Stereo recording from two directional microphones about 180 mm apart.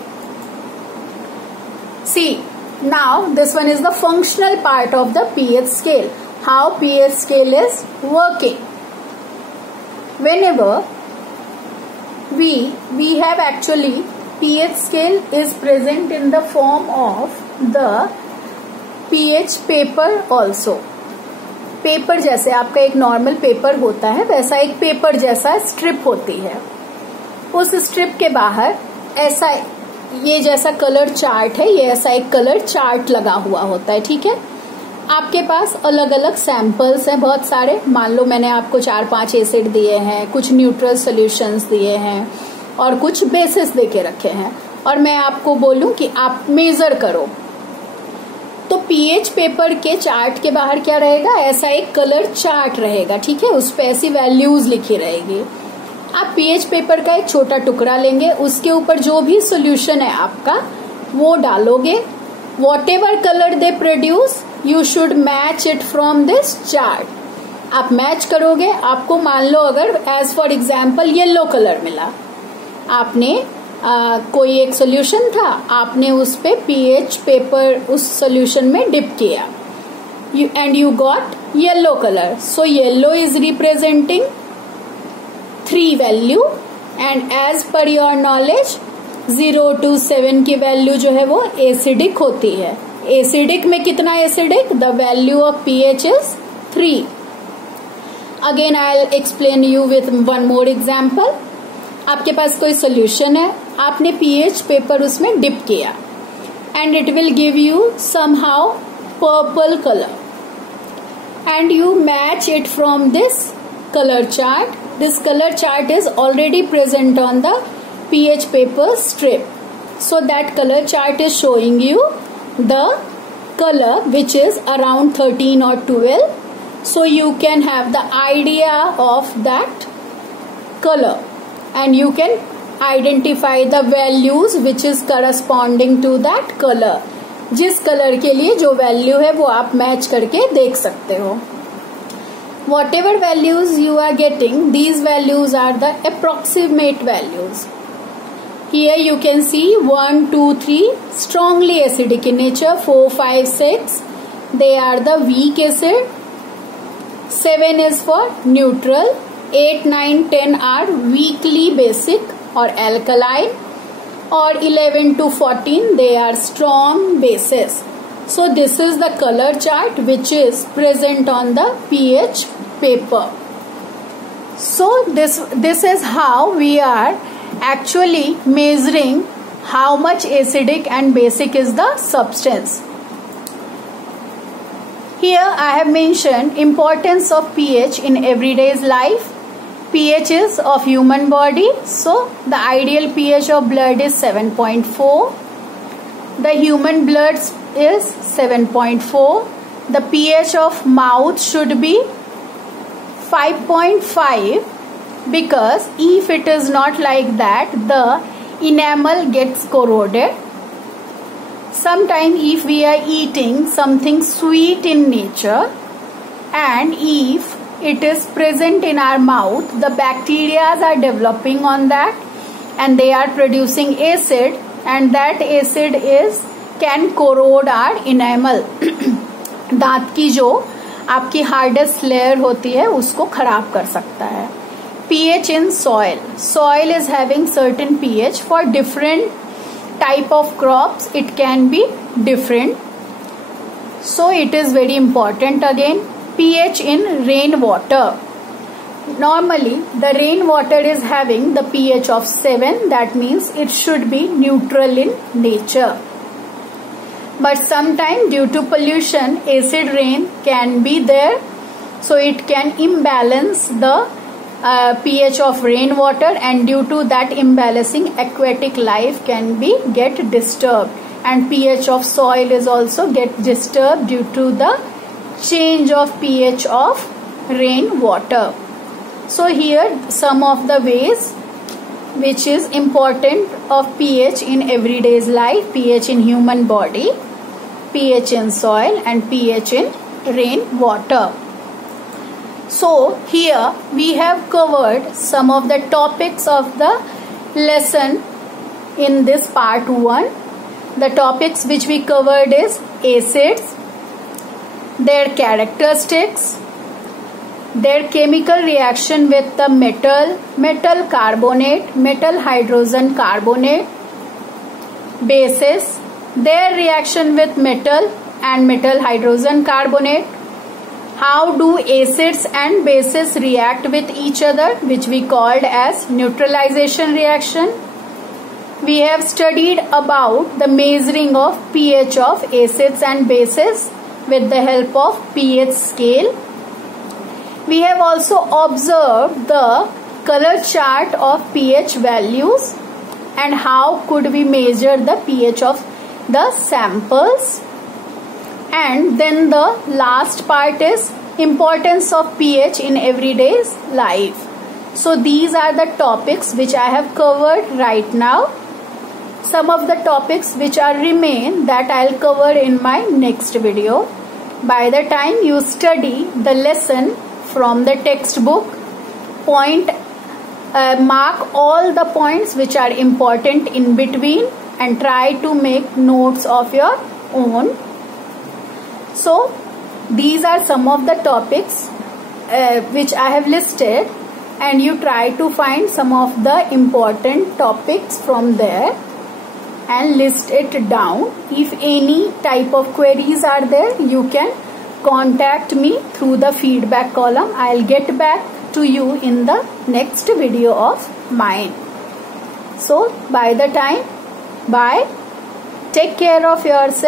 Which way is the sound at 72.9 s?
30° left (ahead or behind).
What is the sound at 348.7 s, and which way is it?
A woman's voice, 10° left (ahead or behind).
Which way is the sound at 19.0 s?
20° left (ahead or behind).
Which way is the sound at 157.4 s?
30° left (ahead or behind).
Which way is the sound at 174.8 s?
Centre (ahead or behind).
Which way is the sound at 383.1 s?
10° left (ahead or behind).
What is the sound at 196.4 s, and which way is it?
A woman's voice, 5° right (ahead or behind).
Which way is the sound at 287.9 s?
5° left (ahead or behind).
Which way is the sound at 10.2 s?
15° left (ahead or behind).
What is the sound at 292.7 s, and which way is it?
A woman's voice, centre (ahead or behind).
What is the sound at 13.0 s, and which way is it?
A woman's voice, 15° left (ahead or behind).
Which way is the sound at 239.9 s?
5° right (ahead or behind).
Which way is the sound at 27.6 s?
10° left (ahead or behind).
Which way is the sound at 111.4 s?
30° left (ahead or behind).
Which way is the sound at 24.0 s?
15° left (ahead or behind).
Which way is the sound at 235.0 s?
Centre (ahead or behind).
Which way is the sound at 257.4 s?
10° left (ahead or behind).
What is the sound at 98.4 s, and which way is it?
A woman's voice, 30° left (ahead or behind).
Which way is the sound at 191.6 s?
5° right (ahead or behind).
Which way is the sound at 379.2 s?
10° left (ahead or behind).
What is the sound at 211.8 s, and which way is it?
A woman's voice, 5° right (ahead or behind).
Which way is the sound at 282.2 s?
10° left (ahead or behind).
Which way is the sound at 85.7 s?
30° left (ahead or behind).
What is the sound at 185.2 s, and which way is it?
A woman's voice, centre (ahead or behind).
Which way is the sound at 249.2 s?
10° left (ahead or behind).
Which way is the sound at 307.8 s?
10° left (ahead or behind).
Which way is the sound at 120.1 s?
35° left (ahead or behind).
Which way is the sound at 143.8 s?
25° left (ahead or behind).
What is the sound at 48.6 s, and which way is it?
A woman's voice, 30° left (ahead or behind).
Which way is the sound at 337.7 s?
5° left (ahead or behind).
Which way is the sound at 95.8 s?
30° left (ahead or behind).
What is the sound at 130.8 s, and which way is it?
A woman's voice, 30° left (ahead or behind).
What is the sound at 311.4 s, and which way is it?
A woman's voice, 5° left (ahead or behind).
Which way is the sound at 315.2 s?
5° left (ahead or behind).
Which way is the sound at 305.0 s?
5° left (ahead or behind).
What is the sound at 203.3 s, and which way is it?
A woman's voice, centre (ahead or behind).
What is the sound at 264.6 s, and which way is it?
A woman's voice, 10° left (ahead or behind).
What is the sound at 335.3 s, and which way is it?
A woman's voice, 5° left (ahead or behind).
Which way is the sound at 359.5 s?
10° left (ahead or behind).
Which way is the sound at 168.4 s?
30° left (ahead or behind).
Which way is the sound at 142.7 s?
25° left (ahead or behind).